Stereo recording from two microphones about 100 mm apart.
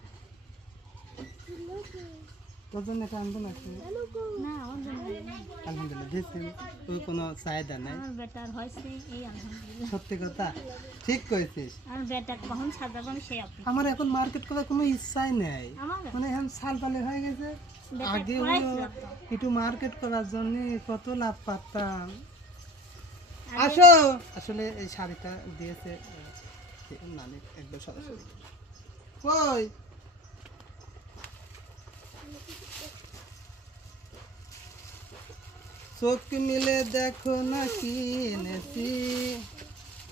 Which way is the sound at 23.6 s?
25° left (ahead or behind).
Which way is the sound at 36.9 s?
35° left (ahead or behind).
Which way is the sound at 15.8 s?
25° left (ahead or behind).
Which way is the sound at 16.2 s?
35° left (ahead or behind).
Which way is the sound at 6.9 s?
50° left (ahead or behind).